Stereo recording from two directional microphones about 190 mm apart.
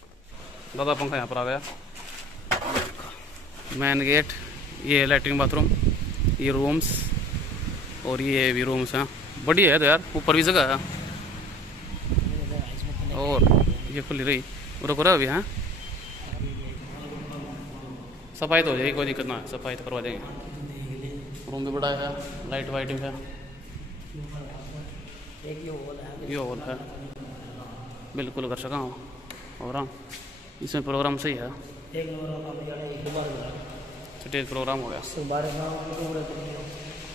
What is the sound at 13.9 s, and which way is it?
Speech, 10° right (ahead or behind).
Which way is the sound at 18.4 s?
10° right (ahead or behind).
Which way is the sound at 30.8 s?
10° right (ahead or behind).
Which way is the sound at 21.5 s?
20° right (ahead or behind).